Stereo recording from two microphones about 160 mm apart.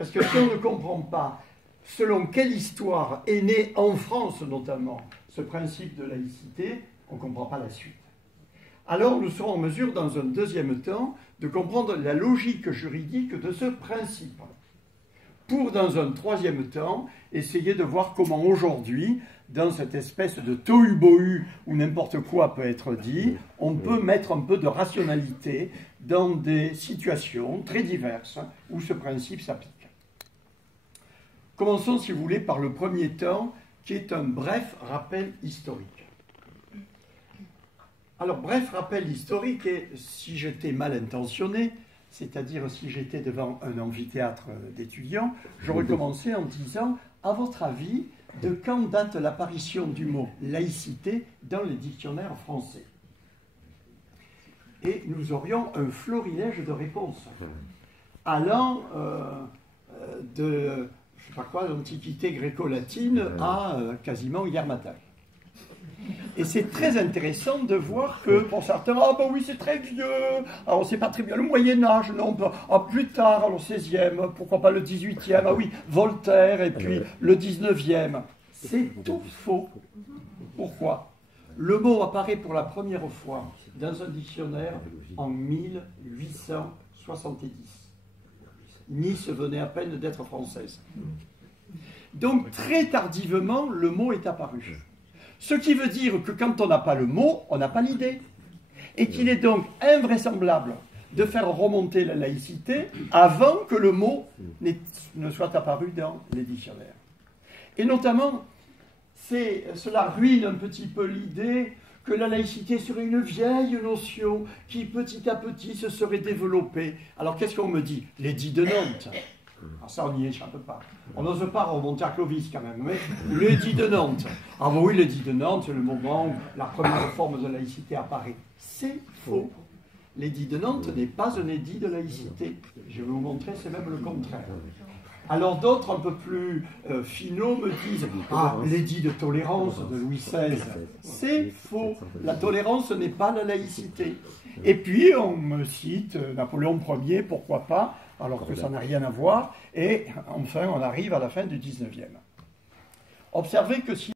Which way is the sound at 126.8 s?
15° left (ahead or behind).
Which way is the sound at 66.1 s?
Centre (ahead or behind).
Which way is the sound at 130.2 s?
Centre (ahead or behind).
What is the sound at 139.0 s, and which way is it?
Speech, 5° left (ahead or behind).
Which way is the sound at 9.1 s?
Centre (ahead or behind).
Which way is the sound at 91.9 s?
5° left (ahead or behind).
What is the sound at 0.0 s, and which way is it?
Speech, 5° right (ahead or behind).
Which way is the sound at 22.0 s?
20° right (ahead or behind).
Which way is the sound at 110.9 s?
5° left (ahead or behind).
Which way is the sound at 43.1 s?
10° right (ahead or behind).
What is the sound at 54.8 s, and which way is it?
Speech, 5° left (ahead or behind).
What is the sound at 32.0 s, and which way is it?
A man's voice, centre (ahead or behind).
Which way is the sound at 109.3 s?
Centre (ahead or behind).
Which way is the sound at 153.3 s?
Centre (ahead or behind).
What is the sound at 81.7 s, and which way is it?
Speech, centre (ahead or behind).